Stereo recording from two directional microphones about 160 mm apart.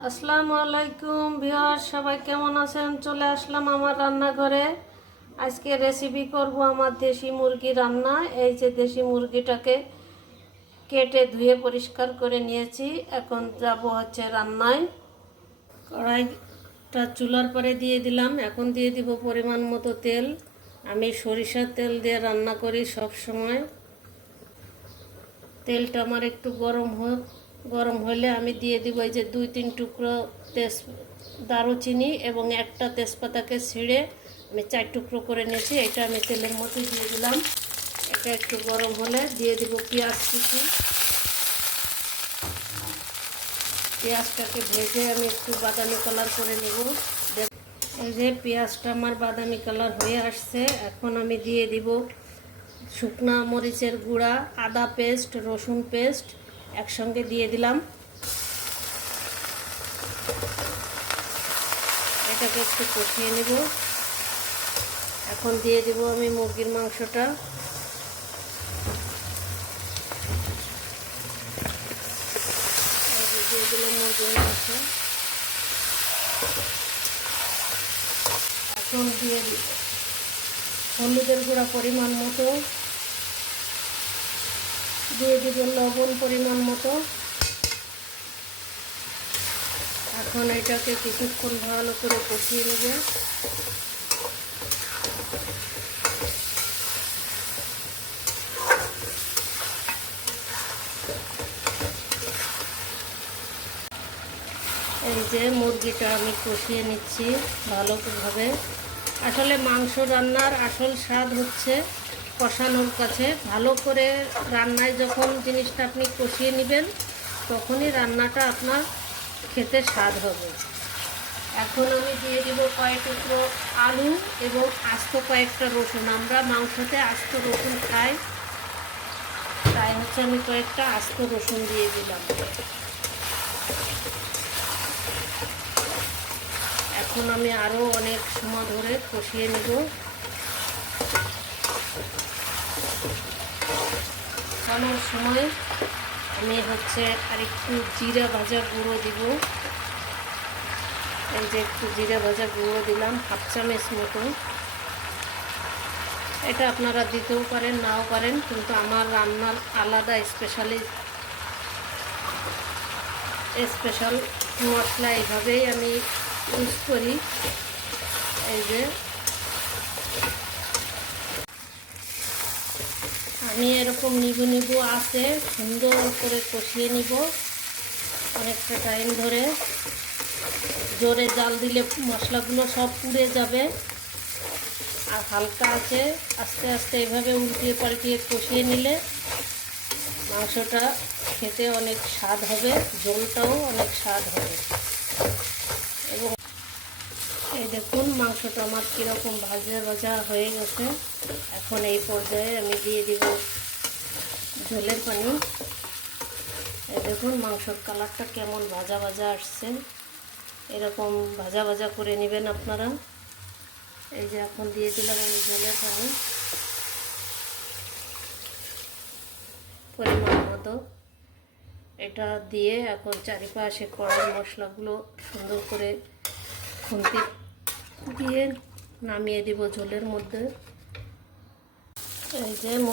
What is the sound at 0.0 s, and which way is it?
Female singing, 20° right (ahead or behind).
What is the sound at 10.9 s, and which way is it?
Female singing, 20° right (ahead or behind).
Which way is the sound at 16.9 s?
45° right (ahead or behind).